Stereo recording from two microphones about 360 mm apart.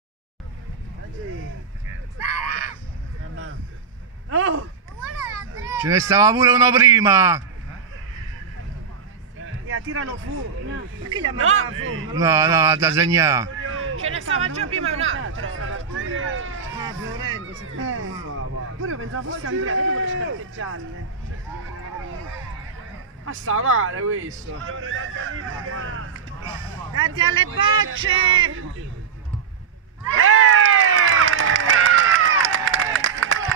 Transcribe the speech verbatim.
Ce ne stava pure uno prima. La tirano fuori. No. Perché gli ha mandato fuori? No, no, da segnare. Ce ne stava già prima un altro. Ah, Fiorenzo, si fa. Pure io pensavo fosse Andrea, vedi quelle scarpe gialle. Ma sta male questo. Dati alle bocce!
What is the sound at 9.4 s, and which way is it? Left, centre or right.
Speech, right.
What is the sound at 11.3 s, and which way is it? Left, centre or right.
A man's voice, right.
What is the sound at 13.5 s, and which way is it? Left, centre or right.
Speech, right.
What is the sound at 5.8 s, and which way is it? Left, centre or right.
Speech, centre.